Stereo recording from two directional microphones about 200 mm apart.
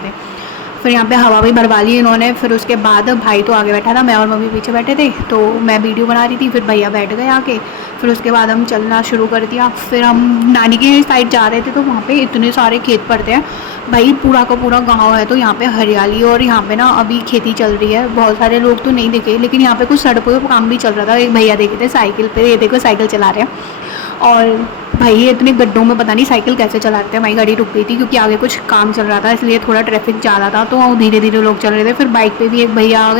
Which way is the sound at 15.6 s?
45° left (ahead or behind).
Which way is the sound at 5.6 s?
45° left (ahead or behind).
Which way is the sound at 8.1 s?
45° left (ahead or behind).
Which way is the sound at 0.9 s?
45° left (ahead or behind).